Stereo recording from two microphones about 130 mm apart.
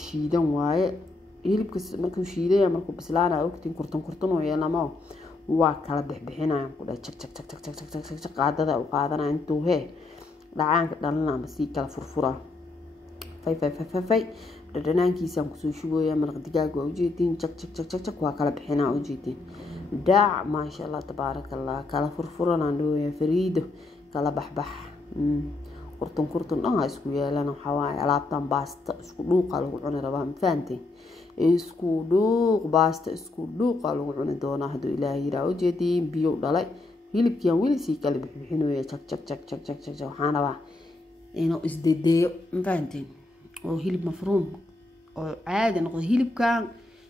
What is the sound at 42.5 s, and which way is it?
Speech, 10° left (ahead or behind).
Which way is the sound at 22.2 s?
55° left (ahead or behind).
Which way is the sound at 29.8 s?
55° left (ahead or behind).